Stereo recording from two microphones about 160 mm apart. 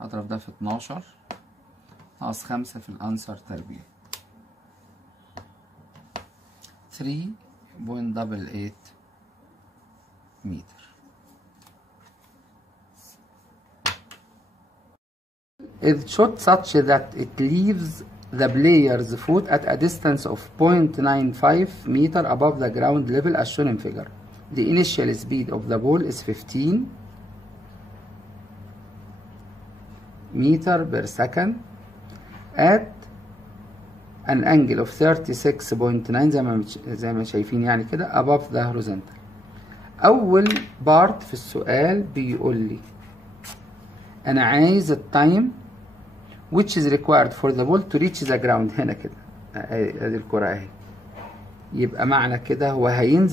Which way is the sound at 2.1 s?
40° right (ahead or behind).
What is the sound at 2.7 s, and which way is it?
Speech, 20° right (ahead or behind).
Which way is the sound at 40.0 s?
20° right (ahead or behind).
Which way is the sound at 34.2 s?
20° right (ahead or behind).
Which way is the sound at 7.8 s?
30° right (ahead or behind).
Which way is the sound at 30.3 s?
20° right (ahead or behind).